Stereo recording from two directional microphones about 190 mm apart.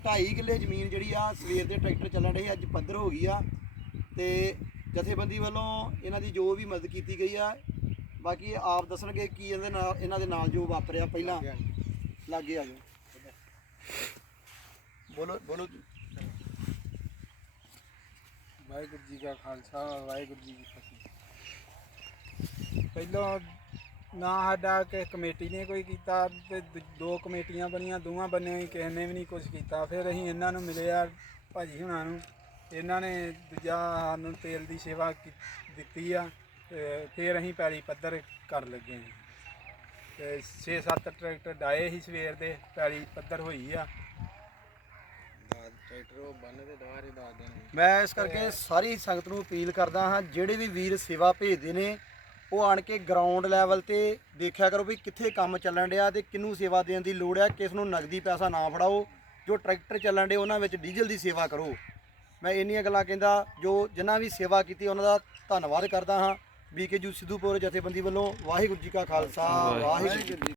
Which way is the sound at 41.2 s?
20° left (ahead or behind).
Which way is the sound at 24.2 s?
25° left (ahead or behind).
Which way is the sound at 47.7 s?
60° left (ahead or behind).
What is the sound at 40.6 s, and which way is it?
Speech, 5° left (ahead or behind).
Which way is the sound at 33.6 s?
20° left (ahead or behind).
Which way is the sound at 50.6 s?
30° left (ahead or behind).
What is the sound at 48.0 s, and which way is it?
Speech, 40° left (ahead or behind).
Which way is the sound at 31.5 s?
Centre (ahead or behind).